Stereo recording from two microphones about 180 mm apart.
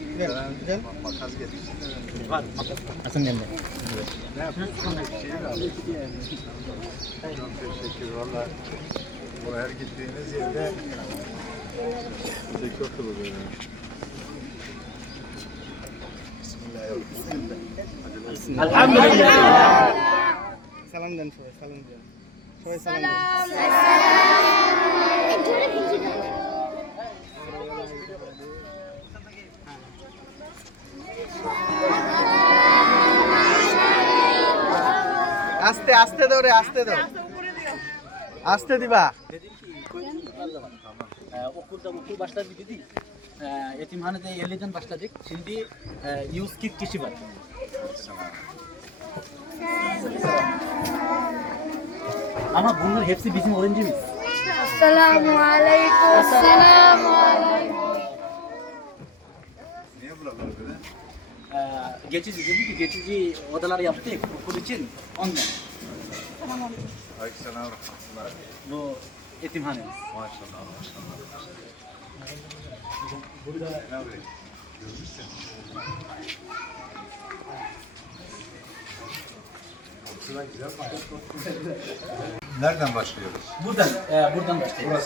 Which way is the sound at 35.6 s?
10° right (ahead or behind).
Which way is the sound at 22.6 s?
45° right (ahead or behind).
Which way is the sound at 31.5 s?
35° right (ahead or behind).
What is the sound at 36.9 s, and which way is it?
Chatter, 40° right (ahead or behind).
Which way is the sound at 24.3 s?
35° left (ahead or behind).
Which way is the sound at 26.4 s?
25° right (ahead or behind).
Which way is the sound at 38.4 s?
10° right (ahead or behind).